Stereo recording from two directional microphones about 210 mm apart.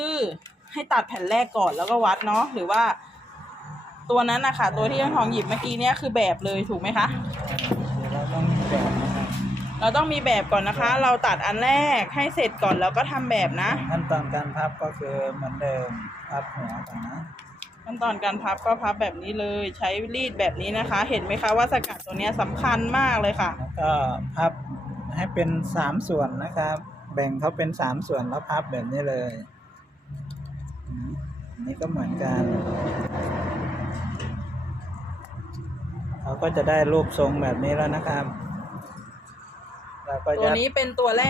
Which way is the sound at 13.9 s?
15° right (ahead or behind).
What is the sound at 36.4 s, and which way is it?
Speech, 10° right (ahead or behind).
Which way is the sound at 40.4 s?
15° left (ahead or behind).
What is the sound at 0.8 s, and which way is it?
Speech, centre (ahead or behind).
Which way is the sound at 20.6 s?
Centre (ahead or behind).